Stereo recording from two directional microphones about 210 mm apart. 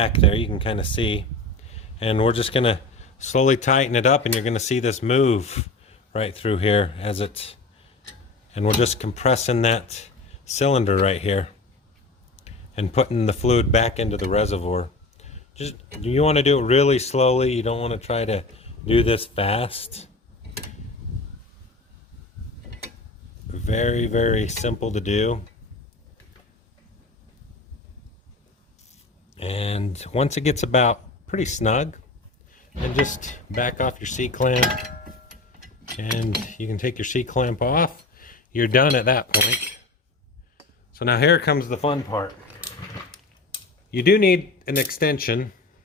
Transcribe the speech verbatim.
back there, you can kind of see. And we're just going to slowly tighten it up, and you're going to see this move right through here as it, and we're just compressing that cylinder right here and putting the fluid back into the reservoir. Just, you want to do it really slowly. You don't want to try to do this fast. Very, very simple to do. And once it gets about pretty snug, and just back off your C-clamp, and you can take your C-clamp off. You're done at that point. So now here comes the fun part. You do need an extension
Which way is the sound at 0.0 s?
25° left (ahead or behind).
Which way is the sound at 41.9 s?
20° left (ahead or behind).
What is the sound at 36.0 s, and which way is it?
Cutlery, 40° left (ahead or behind).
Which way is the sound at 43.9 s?
45° left (ahead or behind).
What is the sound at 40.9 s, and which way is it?
Speech, 50° left (ahead or behind).